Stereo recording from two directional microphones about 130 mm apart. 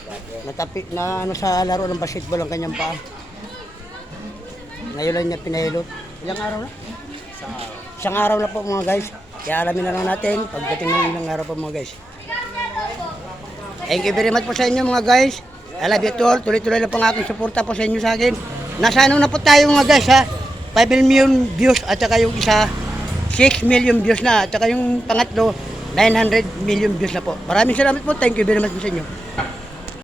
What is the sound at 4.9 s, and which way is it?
Speech, 30° left (ahead or behind).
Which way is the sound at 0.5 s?
25° left (ahead or behind).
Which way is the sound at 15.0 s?
Centre (ahead or behind).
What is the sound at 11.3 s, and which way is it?
Speech, 5° left (ahead or behind).